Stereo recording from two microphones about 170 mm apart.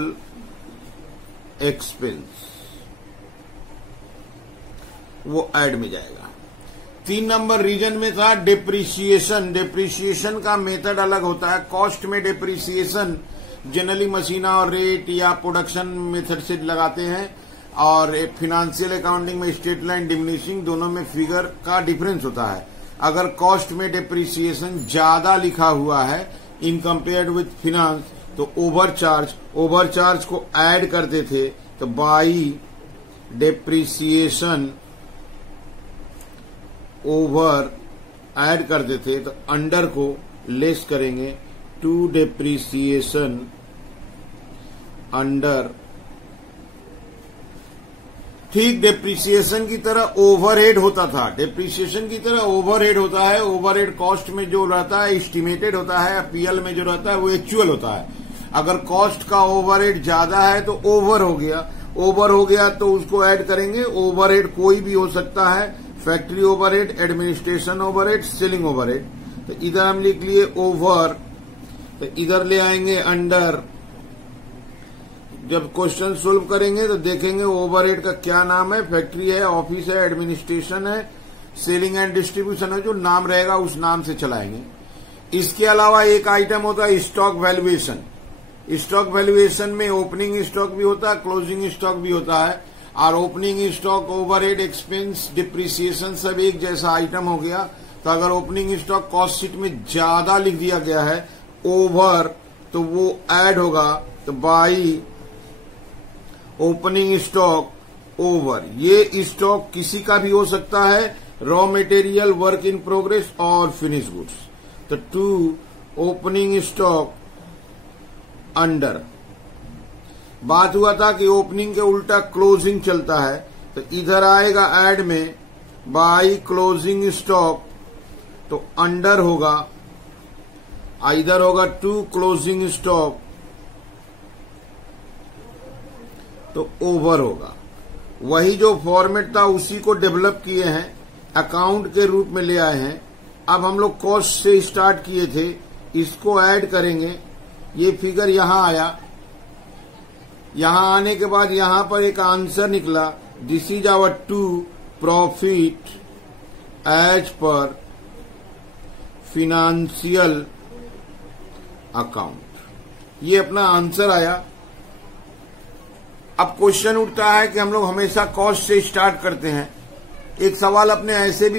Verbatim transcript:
Expense वो add में जाएगा। तीन नंबर रीजन में था डिप्रिसिएशन। डिप्रिसिएशन का मेथड अलग होता है। कॉस्ट में डिप्रिसिएशन जनरली मशीना और रेट या प्रोडक्शन मेथड से लगाते हैं, और फिनेंशियल अकाउंटिंग में स्ट्रेट लाइन डिमिनिशिंग, दोनों में फिगर का डिफरेंस होता है। अगर कॉस्ट में डिप्रिसिएशन ज्यादा लिखा हुआ है इन कंपेयर्ड विथ फिनांस तो ओवरचार्ज ओवरचार्ज को ऐड करते थे, तो बाई डिप्रिसिएशन ओवर ऐड करते थे, तो अंडर को लेस करेंगे टू डिप्रिसिएशन अंडर। ठीक डिप्रिसिएशन की तरह ओवरहेड होता था, डिप्रिसिएशन की तरह ओवरहेड होता है। ओवरहेड कॉस्ट में जो रहता है एस्टिमेटेड होता है, पीएल में जो रहता है वो एक्चुअल होता है। अगर कॉस्ट का ओवरहेड ज्यादा है तो ओवर हो गया, ओवर हो गया तो उसको ऐड करेंगे। ओवरहेड कोई भी हो सकता है, factory overhead, administration overhead, selling overhead. तो इधर हम लिख लिए ओवर, तो इधर ले आएंगे अंडर। जब क्वेश्चन सोल्व करेंगे तो देखेंगे ओवरहेड का क्या नाम है, फैक्ट्री है, ऑफिस है, एडमिनिस्ट्रेशन है, सेलिंग एंड डिस्ट्रीब्यूशन है, जो नाम रहेगा उस नाम से चलाएंगे। इसके अलावा एक आइटम होता है स्टॉक वैल्यूएशन। स्टॉक वैल्यूएशन में ओपनिंग स्टॉक भी होता है, क्लोजिंग स्टॉक भी होता है, और opening stock, overhead, expense, depreciation सब एक जैसा आइटम हो गया। तो अगर ओपनिंग स्टॉक कॉस्ट शीट में ज्यादा लिख दिया गया है ओवर, तो वो ऐड होगा, तो बाई ओपनिंग स्टॉक ओवर। ये स्टॉक किसी का भी हो सकता है, raw material, work in progress और फिनिश गुड्स। तो टू ओपनिंग स्टॉक अंडर। बात हुआ था कि ओपनिंग के उल्टा क्लोजिंग चलता है, तो इधर आएगा ऐड में बाई क्लोजिंग स्टॉक, तो अंडर होगा, इधर होगा टू क्लोजिंग स्टॉक, तो ओवर होगा। वही जो फॉर्मेट था उसी को डेवलप किए हैं, अकाउंट के रूप में ले आए हैं। अब हम लोग कॉस्ट से स्टार्ट किए थे, इसको ऐड करेंगे। ये फिगर यहां आया, यहां आने के बाद यहां पर एक आंसर निकला, this is our to profit as per financial account. ये अपना आंसर आया। अब क्वेश्चन उठता है कि हम लोग हमेशा कॉस्ट से स्टार्ट करते हैं। एक सवाल अपने ऐसे भी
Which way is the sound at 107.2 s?
25° left (ahead or behind).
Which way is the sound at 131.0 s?
30° left (ahead or behind).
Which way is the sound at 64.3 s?
25° left (ahead or behind).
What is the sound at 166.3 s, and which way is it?
A man's voice, centre (ahead or behind).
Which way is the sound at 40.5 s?
30° left (ahead or behind).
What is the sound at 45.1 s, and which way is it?
A man's voice, 30° left (ahead or behind).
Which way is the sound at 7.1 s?
35° left (ahead or behind).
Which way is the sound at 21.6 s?
25° left (ahead or behind).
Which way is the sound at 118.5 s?
30° left (ahead or behind).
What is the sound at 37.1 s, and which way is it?
A man's voice, 25° left (ahead or behind).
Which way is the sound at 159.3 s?
30° left (ahead or behind).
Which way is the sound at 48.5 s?
30° left (ahead or behind).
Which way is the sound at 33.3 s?
25° left (ahead or behind).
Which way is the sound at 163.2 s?
30° left (ahead or behind).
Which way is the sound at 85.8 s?
20° left (ahead or behind).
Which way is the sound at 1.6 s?
25° left (ahead or behind).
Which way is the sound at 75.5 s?
30° left (ahead or behind).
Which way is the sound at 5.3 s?
25° left (ahead or behind).